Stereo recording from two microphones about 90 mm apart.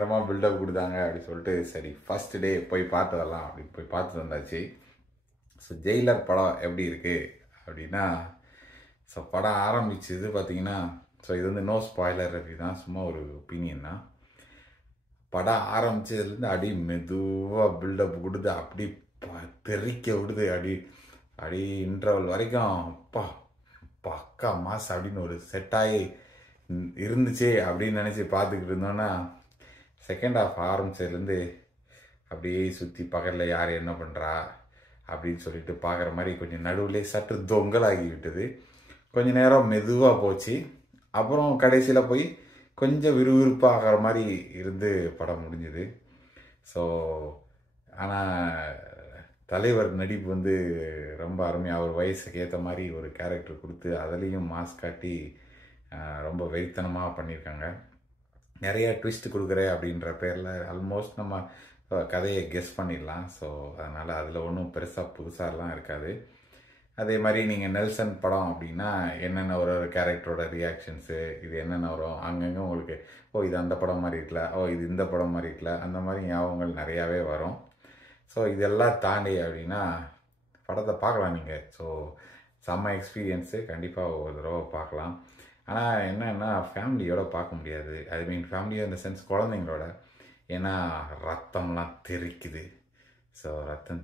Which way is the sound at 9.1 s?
25° left (ahead or behind).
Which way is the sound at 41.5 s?
30° left (ahead or behind).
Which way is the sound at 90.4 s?
35° left (ahead or behind).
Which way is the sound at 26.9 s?
30° left (ahead or behind).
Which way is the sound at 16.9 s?
35° left (ahead or behind).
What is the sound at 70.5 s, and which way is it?
Speech, 30° left (ahead or behind).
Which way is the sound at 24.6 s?
40° left (ahead or behind).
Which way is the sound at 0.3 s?
30° left (ahead or behind).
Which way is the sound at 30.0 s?
30° left (ahead or behind).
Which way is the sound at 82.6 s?
30° left (ahead or behind).